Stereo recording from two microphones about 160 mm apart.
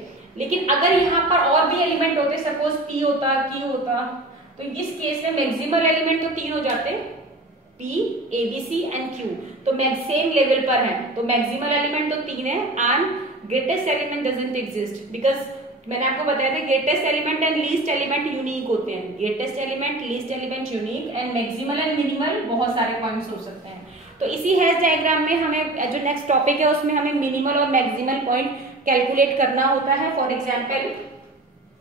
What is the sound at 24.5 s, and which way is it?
A woman's voice, 55° right (ahead or behind).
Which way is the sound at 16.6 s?
50° right (ahead or behind).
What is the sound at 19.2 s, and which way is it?
A woman's voice, 50° right (ahead or behind).